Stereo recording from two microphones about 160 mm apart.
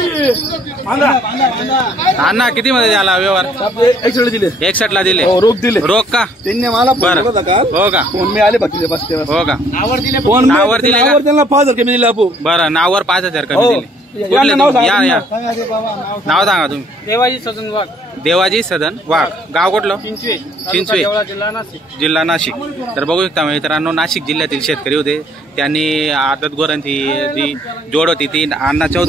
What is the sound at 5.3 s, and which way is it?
A man's voice, 25° left (ahead or behind).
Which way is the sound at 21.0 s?
25° left (ahead or behind).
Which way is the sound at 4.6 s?
5° left (ahead or behind).